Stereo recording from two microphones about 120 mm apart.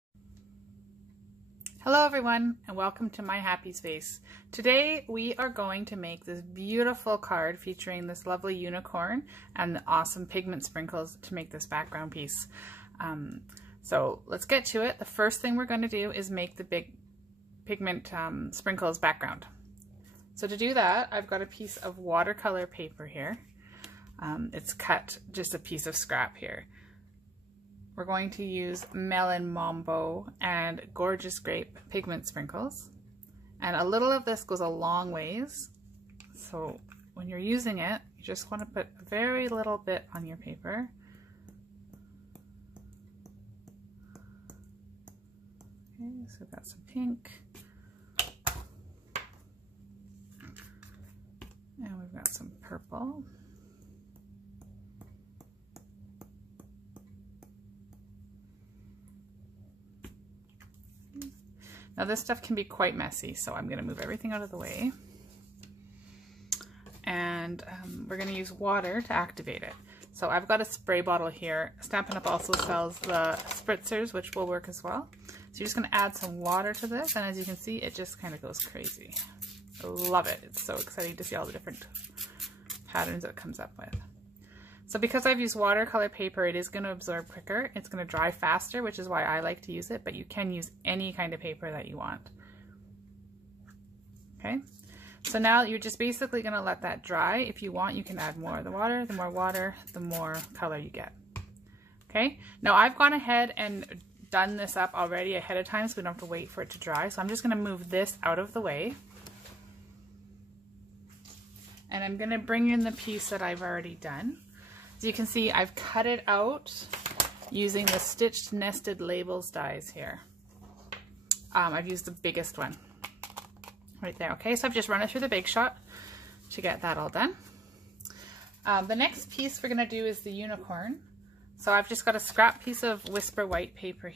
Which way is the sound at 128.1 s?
35° right (ahead or behind).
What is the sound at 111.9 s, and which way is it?
Speech, 30° right (ahead or behind).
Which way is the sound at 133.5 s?
5° right (ahead or behind).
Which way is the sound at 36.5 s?
20° right (ahead or behind).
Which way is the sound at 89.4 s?
20° right (ahead or behind).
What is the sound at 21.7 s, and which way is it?
Speech, 20° right (ahead or behind).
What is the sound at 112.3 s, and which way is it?
Speech, 10° right (ahead or behind).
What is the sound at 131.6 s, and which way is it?
Speech, 20° right (ahead or behind).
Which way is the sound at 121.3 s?
30° right (ahead or behind).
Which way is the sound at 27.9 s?
30° right (ahead or behind).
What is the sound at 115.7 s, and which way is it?
Speech, 40° right (ahead or behind).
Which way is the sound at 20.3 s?
30° right (ahead or behind).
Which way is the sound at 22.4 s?
15° right (ahead or behind).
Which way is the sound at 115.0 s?
20° right (ahead or behind).